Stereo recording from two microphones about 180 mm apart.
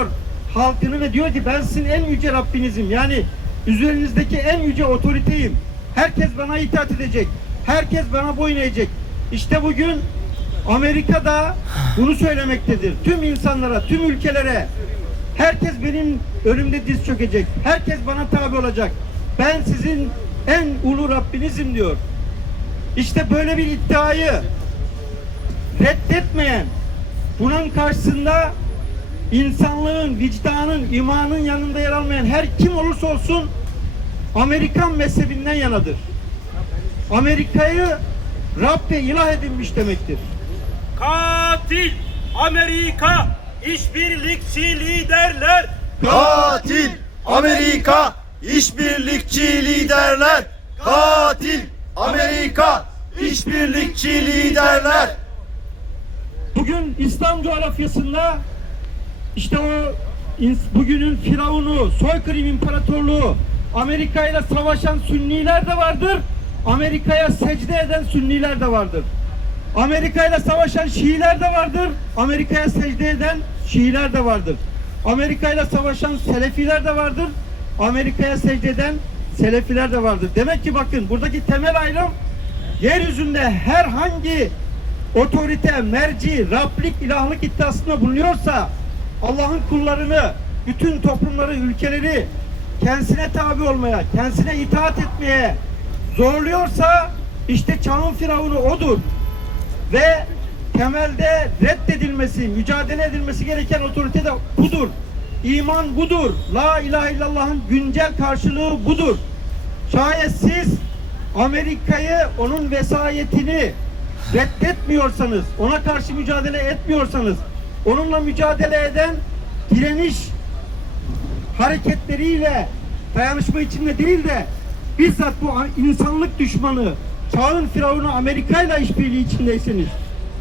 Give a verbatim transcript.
halkını ve diyor ki ben sizin en yüce Rabbinizim. Yani üzerinizdeki en yüce otoriteyim. Herkes bana itaat edecek. Herkes bana boyun eğecek. İşte bugün Amerika'da bunu söylemektedir. Tüm insanlara, tüm ülkelere herkes benim önümde diz çökecek. Herkes bana tabi olacak. Ben sizin en ulu Rabbinizim diyor. İşte böyle bir iddiayı reddetmeyen, bunun karşısında insanlığın, vicdanın, imanın yanında yer almayan her kim olursa olsun Amerikan mezhebinden yanadır. Amerika'yı Rab ve ilah edinmiş demektir. Katil Amerika, işbirlikçi liderler. Katil Amerika, işbirlikçi liderler. Katil Amerika, işbirlikçi liderler. Bugün İslam coğrafyasında işte o bugünün Firavunu, soykırım imparatorluğu, Amerika ile savaşan Sünniler de vardır. Amerika'ya secde eden Sünniler de vardır. Amerika ile savaşan Şiiler de vardır. Amerika'ya secde eden Şiiler de vardır. Amerika ile savaşan Selefiler de vardır. Amerika'ya secde eden Selefiler de vardır. Demek ki bakın buradaki temel ayrım yeryüzünde herhangi otorite, merci, Rablik, ilahlık iddiasında bulunuyorsa Allah'ın kullarını, bütün toplumları, ülkeleri kendisine tabi olmaya, kendisine itaat etmeye zorluyorsa işte çağın firavunu odur. Ve temelde reddedilmesi, mücadele edilmesi gereken otorite de budur. İman budur. La ilahe illallah'ın güncel karşılığı budur. Şayet siz Amerika'yı, onun vesayetini reddetmiyorsanız, ona karşı mücadele etmiyorsanız, onunla mücadele eden direniş hareketleriyle dayanışma içinde değil de bizzat bu insanlık düşmanı, çağın firavunu Amerika ile işbirliği içindeyseniz,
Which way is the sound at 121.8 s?
45° right (ahead or behind).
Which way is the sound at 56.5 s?
35° right (ahead or behind).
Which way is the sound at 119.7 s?
45° right (ahead or behind).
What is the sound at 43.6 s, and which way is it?
A man's voice, 10° left (ahead or behind).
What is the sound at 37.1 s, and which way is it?
Speech, 40° right (ahead or behind).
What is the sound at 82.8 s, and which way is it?
A man's voice, 40° right (ahead or behind).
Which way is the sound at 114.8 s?
40° right (ahead or behind).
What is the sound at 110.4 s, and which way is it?
A man's voice, 40° right (ahead or behind).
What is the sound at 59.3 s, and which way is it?
A man's voice, 40° right (ahead or behind).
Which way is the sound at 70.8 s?
40° right (ahead or behind).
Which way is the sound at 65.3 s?
35° right (ahead or behind).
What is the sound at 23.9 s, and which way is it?
A man's voice, centre (ahead or behind).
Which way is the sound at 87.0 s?
45° right (ahead or behind).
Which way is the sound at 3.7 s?
40° right (ahead or behind).